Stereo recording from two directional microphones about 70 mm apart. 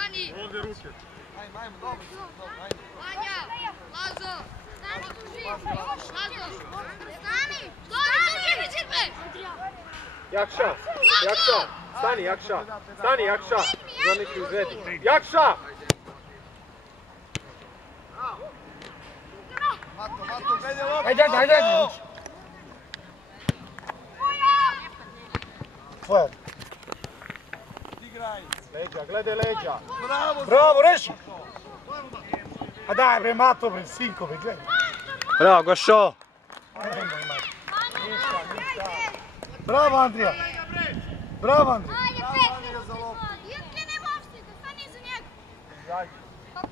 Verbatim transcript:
Ovdje ruke. Ajmo, ajmo, dobro, dobro, ajmo. Vanja, Lazo, stani tuži. Lazo, stani, stani, Žirbe. Jakša, Jakša, stani, Jakša, stani, Jakša. Zorniki uzeti. Jakša! Mato, Mato, gledaj loptu, ajde, ajde, ajde. Tvoja. Leđa, gledaj leđa. Bravo, bravo, reši. A daj bre, Mato bre, sinko bre, gledaj. Bravo, Gošo. Bravo, Andrija. Bravo, Andrija. Bravo, Andrija za loptu.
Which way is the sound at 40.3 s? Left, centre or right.
Left.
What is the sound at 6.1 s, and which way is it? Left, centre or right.
Speech, centre.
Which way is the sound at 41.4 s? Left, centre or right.
Left.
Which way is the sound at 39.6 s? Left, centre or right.
Left.